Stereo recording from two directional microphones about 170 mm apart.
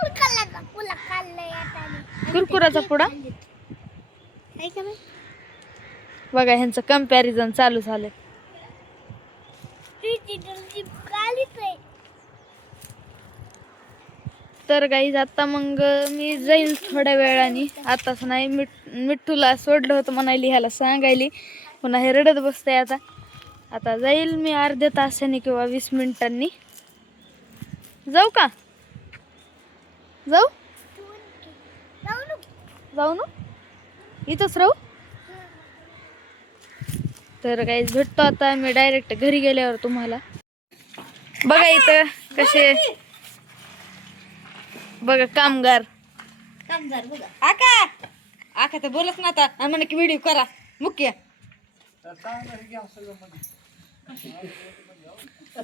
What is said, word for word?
कुरकुराचा पुडा बघा, ह्यांचं कम्पॅरिझन चालू झालंय. तर गाईज आता मग मी जाईल थोड्या वेळाने, आताच नाही. मिठ मिठ्ठूला सोडलं होतं म्हणाली, ह्याला सांगायली, पुन्हा हे रडत बसतंय. आता आता जाईल मी अर्ध्या तासाने किंवा वीस मिनिटांनी. जाऊ का? जाऊ जाऊ ना, इथंच राहू. तर गाईज भेटतो आता मी डायरेक्ट घरी गेल्यावर तुम्हाला. बघा इथं कसे बघा कामगार कामगार बघा. आका आका तर बोलत ना आता, म्हणे की व्हिडिओ करा मुख्य.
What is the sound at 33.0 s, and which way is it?
Speech, 10° right (ahead or behind).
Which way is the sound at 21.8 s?
30° left (ahead or behind).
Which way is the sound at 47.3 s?
35° left (ahead or behind).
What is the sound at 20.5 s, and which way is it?
A woman's voice, 50° left (ahead or behind).